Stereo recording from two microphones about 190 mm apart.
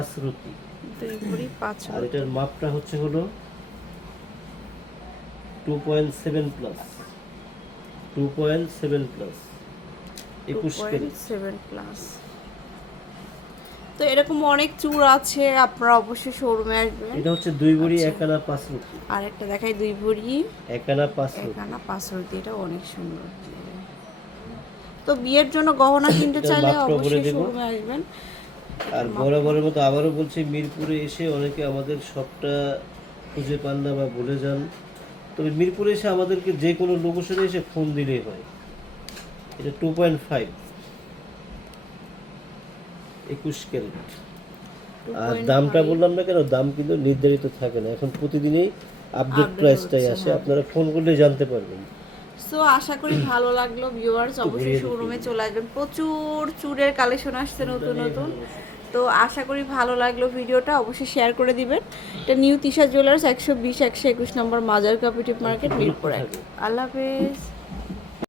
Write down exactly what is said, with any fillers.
পাঁচ রুটি দুই ভরি পাঁচ রুটি আর এটার মাপটা হচ্ছে হলো two point seven plus two point seven plus একুশ পয়েন্ট সেভেন প্লাস। তো এরকম অনেক চূড় আছে, আপনারা অবশ্যই শোরুমে আসবেন। এটা হচ্ছে দুই ভরি এক আনা পাঁচ রুটি। আর একটা দেখাই দুই ভরি এক আনা পাঁচ রুটি এক আনা পাঁচ রুটি, এটা অনেক সুন্দর। তো বিয়ের জন্য গহনা কিনতে চাইলে অবশ্যই শোরুমে আসবেন। আর বরাবরের মতো আবারও বলছি, মিরপুরে এসে অনেকে আমাদের শপটা খুঁজে পান না বা ভুলে যান, তবে মিরপুরে এসে আমাদেরকে যে কোনো লোকেশনে এসে ফোন দিলেই হয়। এটা টু পয়েন্ট ফাইভ একুশ ক্যারেট। আর দামটা বললাম না কেন, দাম কিন্তু নির্ধারিত থাকে না, এখন প্রতিদিনই আপডেট প্রাইসটাই আসে, আপনারা ফোন করলে জানতে পারবেন। সো আশা করি ভালো লাগলো ভিউয়ার্স, অবশ্যই শোরুমে চলে আসবেন। প্রচুর চুড়ের কালেকশন আসছে নতুন নতুন, তো আশা করি ভালো লাগলো ভিডিওটা, অবশ্যই শেয়ার করে দিবেন। এটা নিউ তিশা জুয়েলার্স একশো বিশ একশো একুশ নম্বর মাজার কোঅপারেটিভ মার্কেট মিরপুর। আল্লাহ হাফেজ।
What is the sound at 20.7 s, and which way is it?
Speech, centre (ahead or behind).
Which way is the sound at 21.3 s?
15° left (ahead or behind).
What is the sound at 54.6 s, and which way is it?
A woman's voice, 5° left (ahead or behind).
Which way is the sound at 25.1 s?
20° left (ahead or behind).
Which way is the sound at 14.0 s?
25° left (ahead or behind).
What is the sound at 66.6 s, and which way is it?
A woman's voice, 10° left (ahead or behind).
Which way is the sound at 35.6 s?
5° left (ahead or behind).